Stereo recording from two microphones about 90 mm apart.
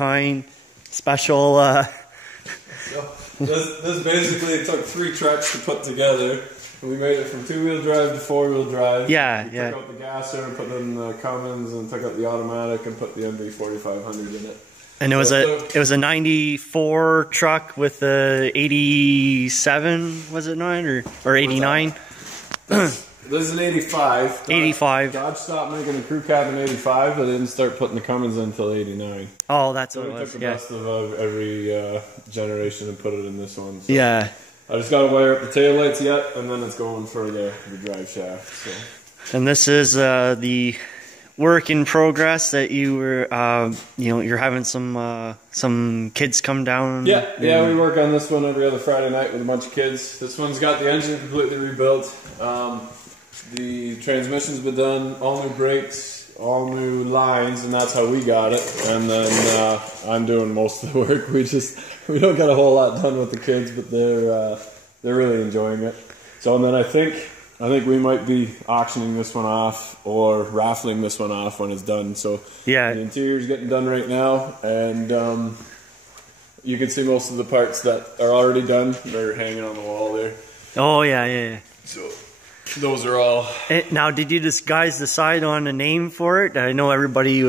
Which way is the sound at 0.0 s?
50° left (ahead or behind).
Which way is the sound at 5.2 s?
90° right.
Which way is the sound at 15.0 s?
Centre (ahead or behind).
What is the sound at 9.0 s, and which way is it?
A man's voice, 15° left (ahead or behind).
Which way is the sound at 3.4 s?
90° left.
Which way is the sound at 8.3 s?
65° right (ahead or behind).